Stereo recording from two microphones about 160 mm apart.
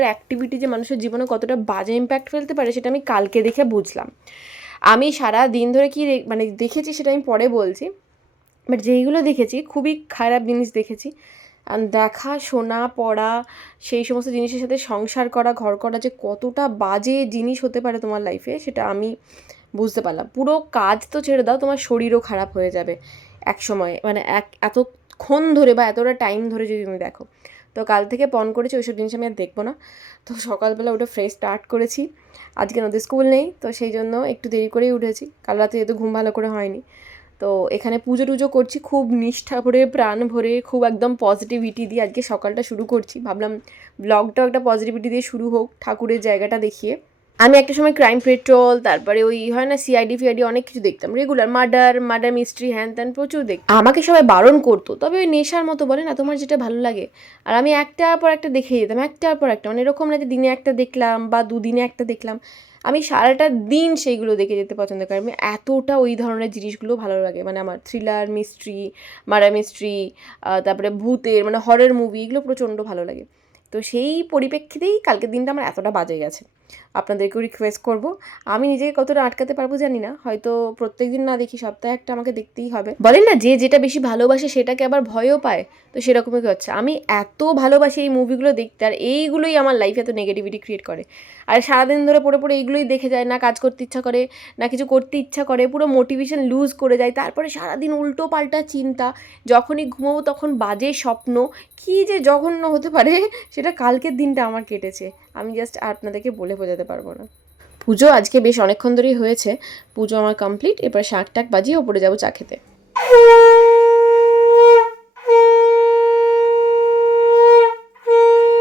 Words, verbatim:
Activity যে মানুষের জীবনে কতটা বাজে ইম্প্যাক্ট ফেলতে পারে সেটা আমি কালকে দেখে বুঝলাম। আমি সারা দিন ধরে কি মানে দেখেছি সেটা আমি পরে বলছি, বাট যেইগুলো দেখেছি খুবই খারাপ জিনিস দেখেছি। দেখা, শোনা, পড়া, সেই সমস্ত জিনিসের সাথে সংসার করা, ঘর করা যে কতটা বাজে জিনিস হতে পারে তোমার লাইফে সেটা আমি বুঝতে পারলাম। পুরো কাজ তো ছেড়ে দাও, তোমার শরীরও খারাপ হয়ে যাবে এক সময়, মানে এক এতক্ষণ ধরে বা এতটা টাইম ধরে যদি তুমি দেখো। তো কাল থেকে পণ করেছি ওইসব জিনিস আমি আর দেখবো না। তো সকালবেলা ওটা ফ্রেশ স্টার্ট করেছি। আজকে নদীর স্কুল নেই, তো সেই জন্য একটু দেরি করেই উঠেছি। কাল রাতে যেহেতু ঘুম ভালো করে হয়নি, তো এখানে পুজো টুজো করছি খুব নিষ্ঠা ভরে, প্রাণ ভরে, খুব একদম পজিটিভিটি দিয়ে আজকে সকালটা শুরু করছি। ভাবলাম ব্লগটাও একটা পজিটিভিটি দিয়ে শুরু হোক, ঠাকুরের জায়গাটা দেখিয়ে। আমি একটা সময় ক্রাইম পেট্রোল, তারপরে ওই হয় না সিআইডি ফিআইডি অনেক কিছু দেখতাম, রেগুলার মার্ডার মার্ডার মিস্ট্রি হ্যান ত্যান প্রচুর দেখতাম। আমাকে সবাই বারণ করতো, তবে ওই নেশার মতো বলে না, তোমার যেটা ভালো লাগে। আর আমি একটার পর একটা দেখে যেতাম, একটার পর একটা, মানে এরকম না যে দিনে একটা দেখলাম বা দুদিনে একটা দেখলাম, আমি সারাটা দিন সেইগুলো দেখে যেতে পছন্দ করি। আমি এতটা ওই ধরনের জিনিসগুলো ভালো লাগে, মানে আমার থ্রিলার, মিস্ট্রি, মার্ডার মিস্ট্রি, তারপরে ভূতের মানে হরর মুভি, এগুলো প্রচণ্ড ভালো লাগে। তো সেই পরিপ্রেক্ষিতেই কালকের দিনটা আমার এতটা বাজে গেছে। আপনাদেরকেও রিকোয়েস্ট করব, আমি নিজেকে কতটা আটকাতে পারবো জানি না, হয়তো প্রত্যেক দিন না দেখি, সপ্তাহে একটা আমাকে দেখতেই হবে। বলেন না যে যেটা বেশি ভালোবাসে সেটাকে আবার ভয়ও পায়, তো সেরকমই হচ্ছে। আমি এত ভালোবাসি এই মুভিগুলো দেখতে, আর এইগুলোই আমার লাইফে এত নেগেটিভিটি ক্রিয়েট করে। আর সারাদিন ধরে পড়ে পড়ে এইগুলোই দেখে যায়, না কাজ করতে ইচ্ছা করে, না কিছু করতে ইচ্ছা করে, পুরো মোটিভেশন লুজ করে যায়। তারপরে সারাদিন উল্টো পাল্টা চিন্তা, যখনই ঘুমোবো তখন বাজে স্বপ্ন, কী যে জঘন্য হতে পারে সেটা কালকের দিনটা আমার কেটেছে, আমি জাস্ট আপনাদেরকে বলে বোঝাতে পারবো না। পুজো আজকে বেশ অনেকক্ষণ ধরেই হয়েছে, পুজো আমার কমপ্লিট। এরপর শাক টাক বাজিয়ে ওপরে যাবো চা খেতে।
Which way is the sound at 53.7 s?
20° right (ahead or behind).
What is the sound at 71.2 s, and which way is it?
A woman's voice, 20° right (ahead or behind).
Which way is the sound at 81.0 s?
25° right (ahead or behind).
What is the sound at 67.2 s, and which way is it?
A woman's voice, 25° right (ahead or behind).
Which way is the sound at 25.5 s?
25° right (ahead or behind).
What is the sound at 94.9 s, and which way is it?
A woman's voice, 5° right (ahead or behind).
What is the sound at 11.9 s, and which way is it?
A woman's voice, 25° right (ahead or behind).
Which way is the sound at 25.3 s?
10° right (ahead or behind).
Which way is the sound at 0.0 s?
10° right (ahead or behind).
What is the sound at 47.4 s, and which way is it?
A woman's voice, 15° right (ahead or behind).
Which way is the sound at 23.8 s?
35° right (ahead or behind).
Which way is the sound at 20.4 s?
10° right (ahead or behind).